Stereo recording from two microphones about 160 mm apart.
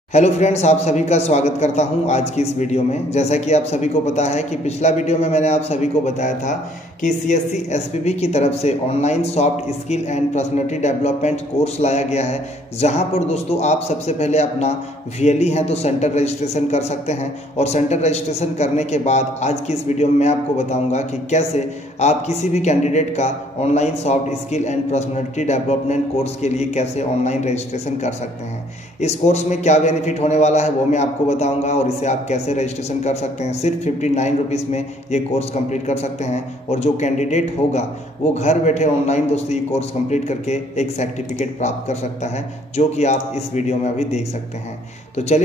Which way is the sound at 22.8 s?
45° left (ahead or behind).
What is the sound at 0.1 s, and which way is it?
A man's voice, 45° left (ahead or behind).